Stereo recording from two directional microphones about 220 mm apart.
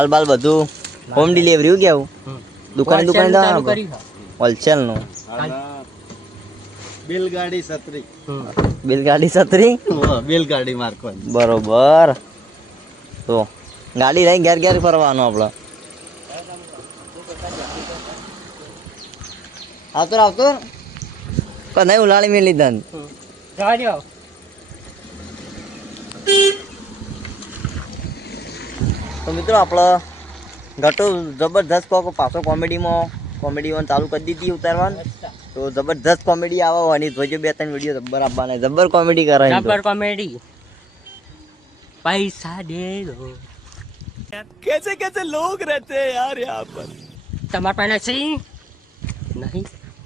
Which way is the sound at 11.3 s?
5° right (ahead or behind).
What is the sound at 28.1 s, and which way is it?
Boat, 45° left (ahead or behind).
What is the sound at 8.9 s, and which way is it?
A man's voice, 15° right (ahead or behind).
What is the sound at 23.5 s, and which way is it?
Speech, 10° right (ahead or behind).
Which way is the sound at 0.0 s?
5° right (ahead or behind).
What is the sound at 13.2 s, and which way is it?
A man's voice, 15° right (ahead or behind).